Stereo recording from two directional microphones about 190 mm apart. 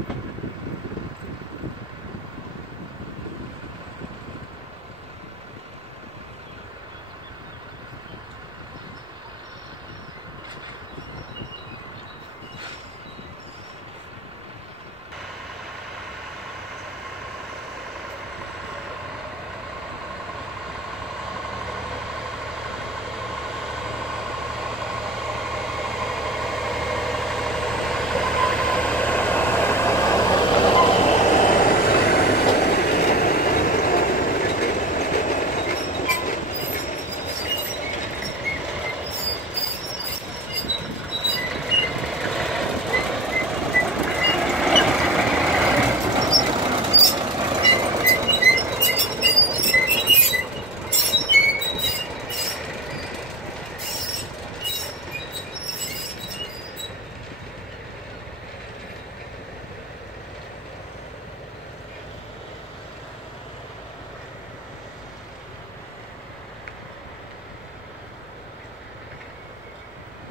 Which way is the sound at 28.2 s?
5° left (ahead or behind).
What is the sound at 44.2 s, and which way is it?
Vehicle, centre (ahead or behind).